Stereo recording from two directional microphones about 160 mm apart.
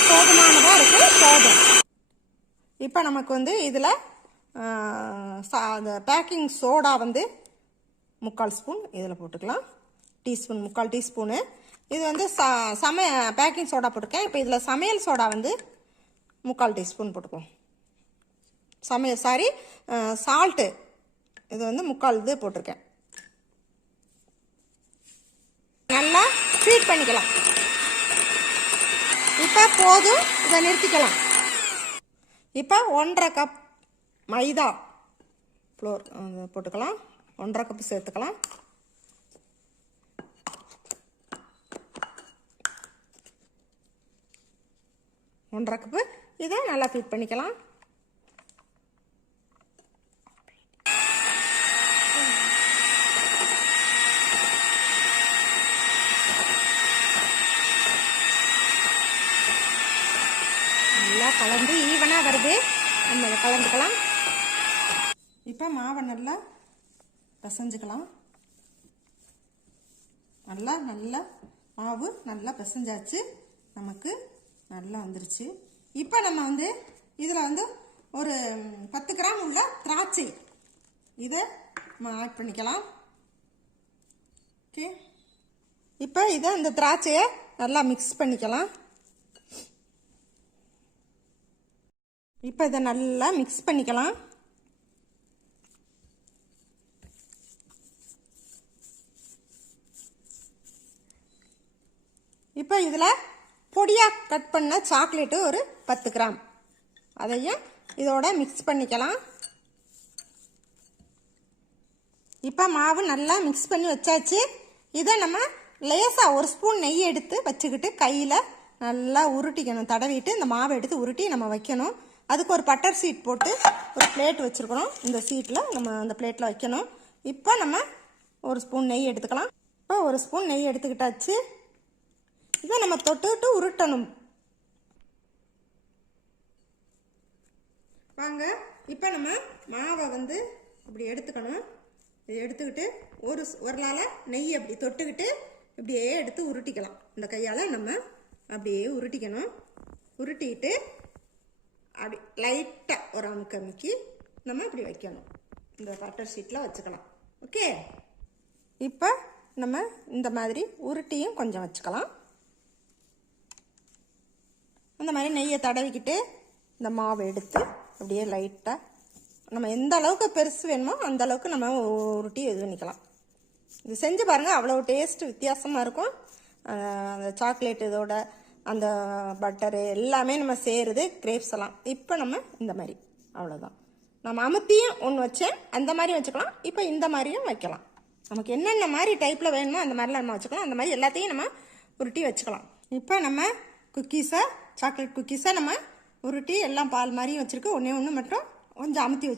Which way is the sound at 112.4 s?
5° left (ahead or behind).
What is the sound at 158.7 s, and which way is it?
A woman's voice, centre (ahead or behind).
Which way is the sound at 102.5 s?
Centre (ahead or behind).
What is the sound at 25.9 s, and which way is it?
A child's voice, centre (ahead or behind).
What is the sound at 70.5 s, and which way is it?
A woman's voice, 35° left (ahead or behind).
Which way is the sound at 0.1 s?
Centre (ahead or behind).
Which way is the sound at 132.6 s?
10° left (ahead or behind).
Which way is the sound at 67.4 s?
35° left (ahead or behind).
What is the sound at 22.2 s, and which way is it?
A child's voice, centre (ahead or behind).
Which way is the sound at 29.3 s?
Centre (ahead or behind).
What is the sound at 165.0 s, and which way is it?
Speech, centre (ahead or behind).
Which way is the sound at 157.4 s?
80° left.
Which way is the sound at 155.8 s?
50° left (ahead or behind).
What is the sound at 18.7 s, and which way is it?
A woman's voice, 5° left (ahead or behind).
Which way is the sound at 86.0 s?
Centre (ahead or behind).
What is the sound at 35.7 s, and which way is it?
Speech, 10° left (ahead or behind).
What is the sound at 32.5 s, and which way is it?
A woman's voice, 5° left (ahead or behind).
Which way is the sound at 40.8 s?
15° left (ahead or behind).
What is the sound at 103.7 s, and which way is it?
A woman's voice, centre (ahead or behind).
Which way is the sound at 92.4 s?
Centre (ahead or behind).